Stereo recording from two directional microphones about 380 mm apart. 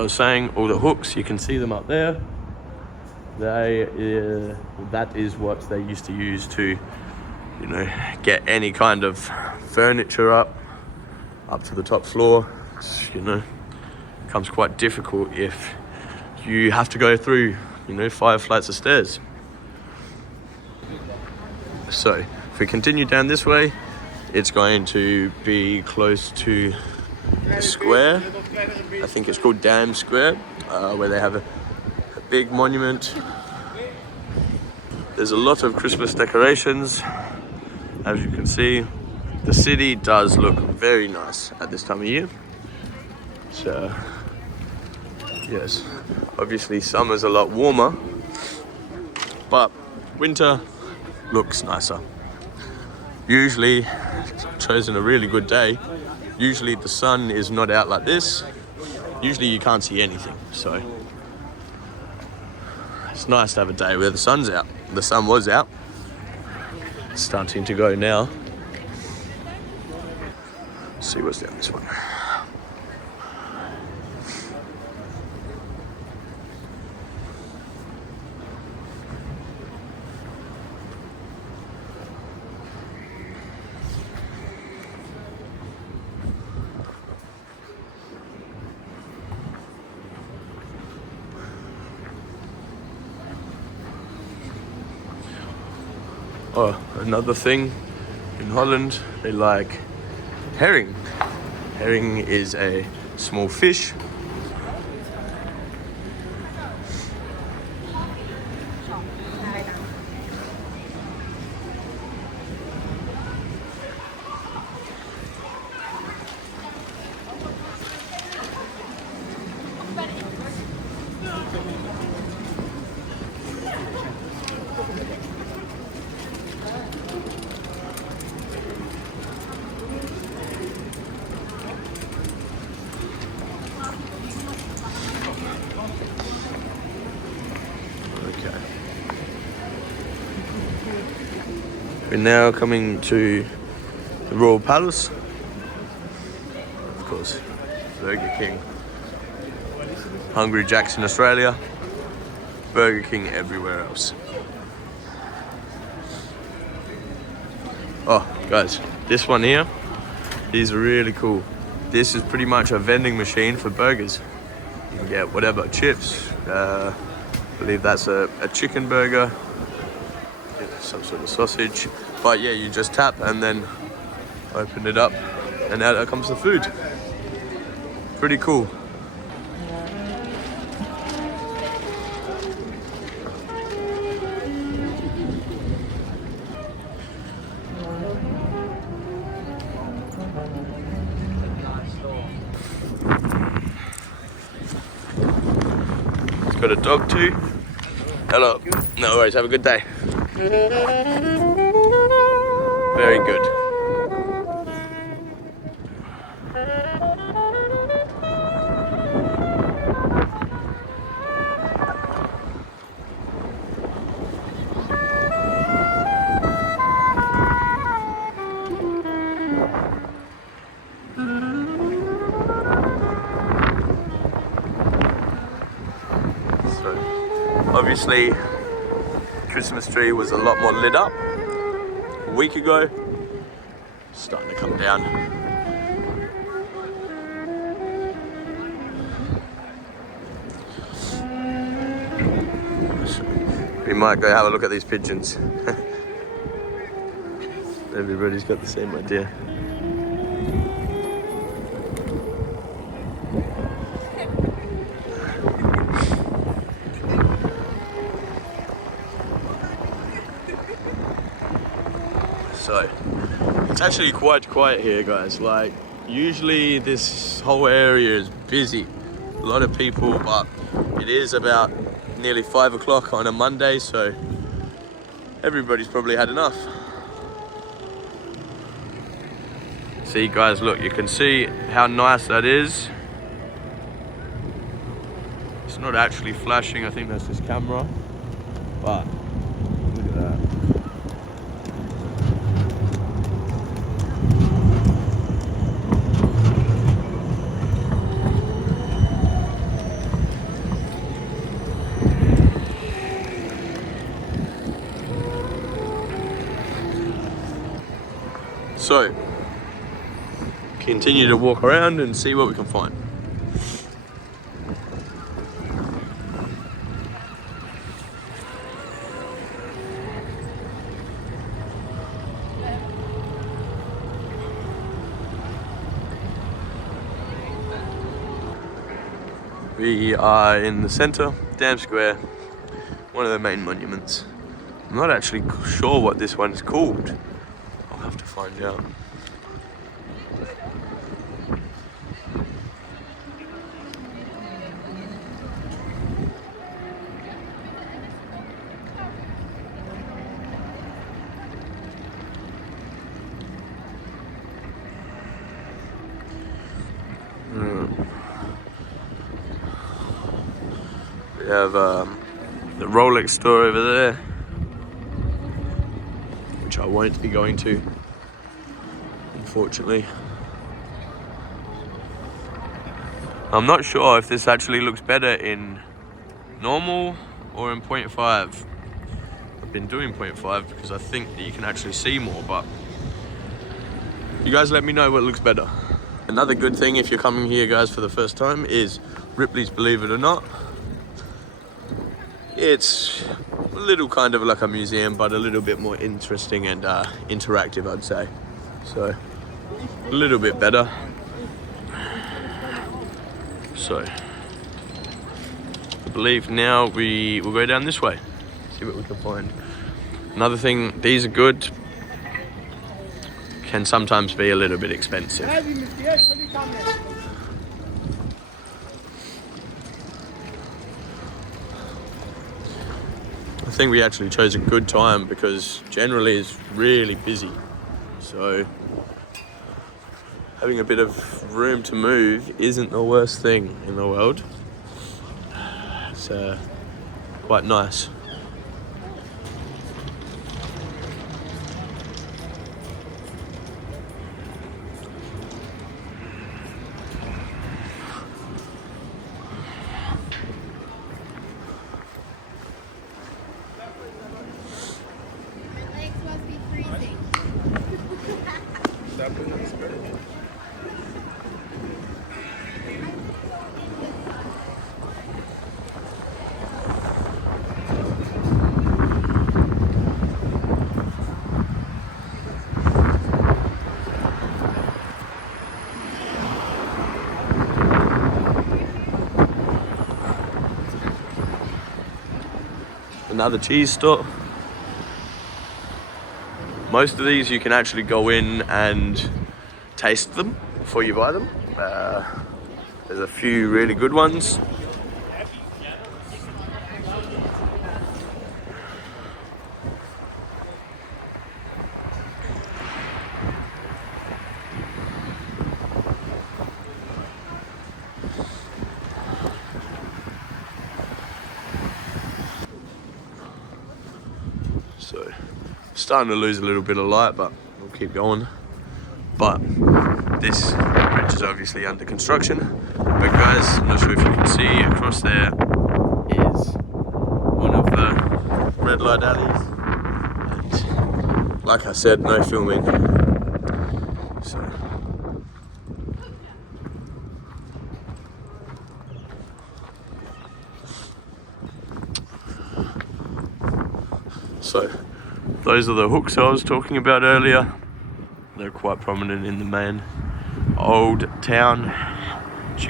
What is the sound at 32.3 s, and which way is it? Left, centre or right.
Speech, centre.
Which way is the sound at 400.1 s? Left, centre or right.
Centre.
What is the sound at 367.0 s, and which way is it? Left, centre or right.
Speech, right.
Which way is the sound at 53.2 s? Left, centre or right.
Centre.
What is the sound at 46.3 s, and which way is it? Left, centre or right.
Speech, centre.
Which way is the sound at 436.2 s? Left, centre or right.
Centre.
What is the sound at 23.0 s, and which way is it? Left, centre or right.
Speech, centre.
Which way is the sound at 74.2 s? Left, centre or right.
Centre.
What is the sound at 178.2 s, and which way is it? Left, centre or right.
Speech, centre.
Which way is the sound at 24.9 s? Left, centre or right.
Right.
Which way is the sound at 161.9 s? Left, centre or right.
Centre.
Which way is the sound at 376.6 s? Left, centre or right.
Centre.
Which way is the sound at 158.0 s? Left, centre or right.
Centre.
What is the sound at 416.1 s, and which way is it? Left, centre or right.
Speech, right.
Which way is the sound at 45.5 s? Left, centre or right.
Centre.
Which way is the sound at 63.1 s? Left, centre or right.
Right.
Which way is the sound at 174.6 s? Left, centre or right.
Centre.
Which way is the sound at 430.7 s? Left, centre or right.
Centre.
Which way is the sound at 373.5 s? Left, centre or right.
Centre.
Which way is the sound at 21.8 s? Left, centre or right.
Centre.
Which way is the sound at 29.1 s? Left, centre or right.
Centre.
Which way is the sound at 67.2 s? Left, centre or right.
Centre.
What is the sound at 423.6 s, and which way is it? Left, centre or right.
Speech, centre.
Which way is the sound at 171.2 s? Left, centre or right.
Centre.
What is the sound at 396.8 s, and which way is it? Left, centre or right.
Speech, centre.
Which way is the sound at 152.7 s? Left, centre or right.
Centre.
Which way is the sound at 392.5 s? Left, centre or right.
Centre.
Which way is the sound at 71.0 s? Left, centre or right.
Centre.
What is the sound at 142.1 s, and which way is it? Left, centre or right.
Speech, centre.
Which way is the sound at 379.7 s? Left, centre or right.
Centre.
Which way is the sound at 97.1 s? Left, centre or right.
Centre.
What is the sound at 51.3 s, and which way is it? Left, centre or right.
Speech, centre.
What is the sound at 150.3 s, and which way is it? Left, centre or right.
Speech, centre.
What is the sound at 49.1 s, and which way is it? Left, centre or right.
Mechanisms, centre.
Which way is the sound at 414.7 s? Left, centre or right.
Centre.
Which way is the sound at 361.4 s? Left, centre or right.
Centre.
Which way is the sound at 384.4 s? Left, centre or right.
Centre.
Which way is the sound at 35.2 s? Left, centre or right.
Centre.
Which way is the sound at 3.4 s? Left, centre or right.
Centre.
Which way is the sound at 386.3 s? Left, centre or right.
Centre.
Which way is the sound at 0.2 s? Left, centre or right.
Centre.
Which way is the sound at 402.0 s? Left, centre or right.
Centre.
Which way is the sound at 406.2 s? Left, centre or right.
Centre.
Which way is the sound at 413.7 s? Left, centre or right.
Centre.